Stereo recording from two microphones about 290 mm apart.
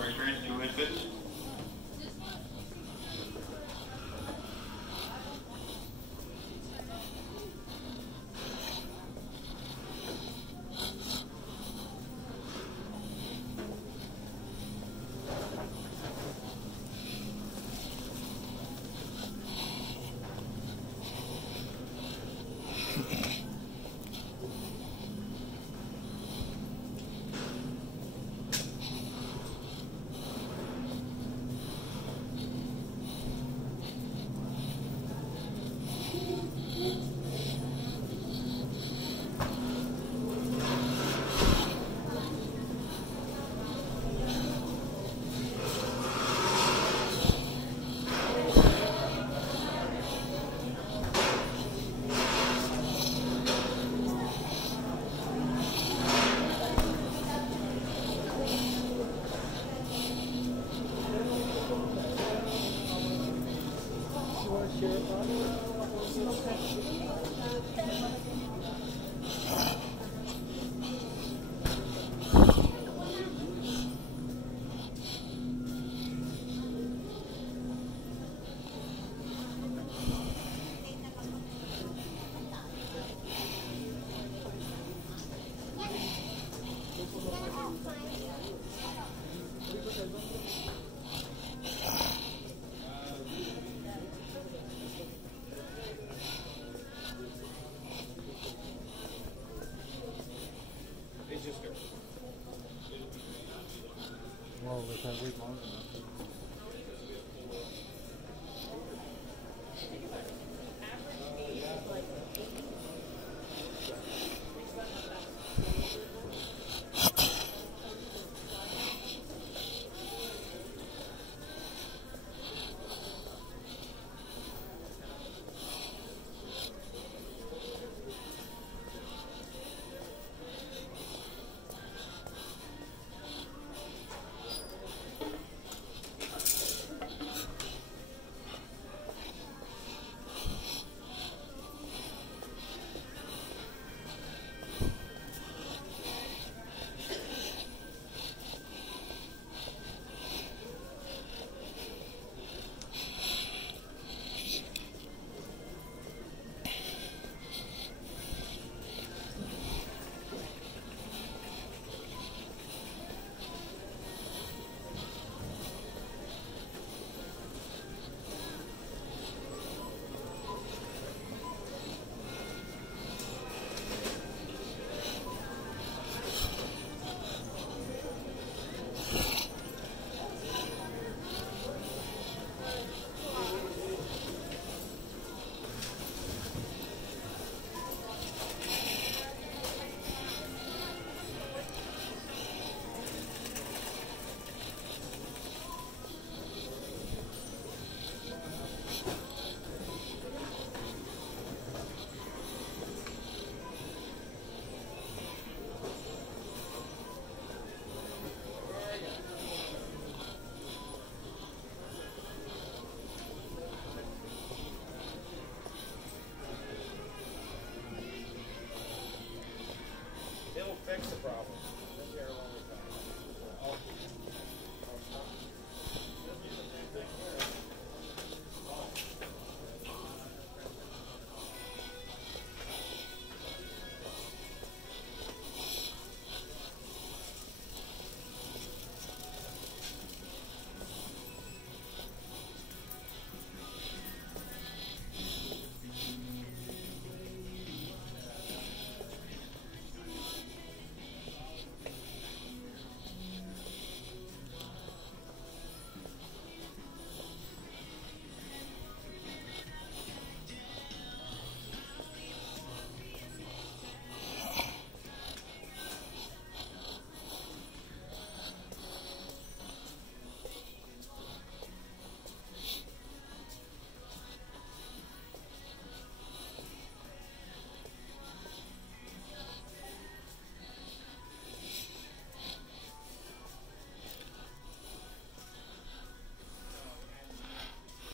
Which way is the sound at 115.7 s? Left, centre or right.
Left.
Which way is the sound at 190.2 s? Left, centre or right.
Left.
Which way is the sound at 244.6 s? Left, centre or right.
Left.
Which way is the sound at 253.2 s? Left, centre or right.
Left.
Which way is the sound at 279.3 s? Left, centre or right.
Left.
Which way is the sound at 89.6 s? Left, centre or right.
Left.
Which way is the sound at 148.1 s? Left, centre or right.
Left.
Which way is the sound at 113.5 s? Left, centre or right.
Left.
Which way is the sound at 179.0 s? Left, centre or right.
Centre.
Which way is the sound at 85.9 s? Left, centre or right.
Left.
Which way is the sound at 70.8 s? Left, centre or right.
Left.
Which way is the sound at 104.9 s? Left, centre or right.
Left.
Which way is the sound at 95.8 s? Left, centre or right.
Left.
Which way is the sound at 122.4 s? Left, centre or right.
Centre.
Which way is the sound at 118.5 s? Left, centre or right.
Centre.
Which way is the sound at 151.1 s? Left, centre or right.
Left.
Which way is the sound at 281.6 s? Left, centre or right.
Left.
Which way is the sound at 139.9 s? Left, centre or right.
Left.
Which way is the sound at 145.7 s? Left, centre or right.
Left.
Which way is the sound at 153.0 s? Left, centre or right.
Left.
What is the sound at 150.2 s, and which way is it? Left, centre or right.
Train, left.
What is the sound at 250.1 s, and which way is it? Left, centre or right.
Music, left.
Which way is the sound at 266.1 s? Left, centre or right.
Left.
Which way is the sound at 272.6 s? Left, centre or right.
Left.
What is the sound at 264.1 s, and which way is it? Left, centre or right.
Music, left.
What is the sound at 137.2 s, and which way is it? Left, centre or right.
Music, left.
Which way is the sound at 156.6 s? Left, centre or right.
Left.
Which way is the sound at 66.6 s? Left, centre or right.
Left.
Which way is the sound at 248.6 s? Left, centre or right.
Left.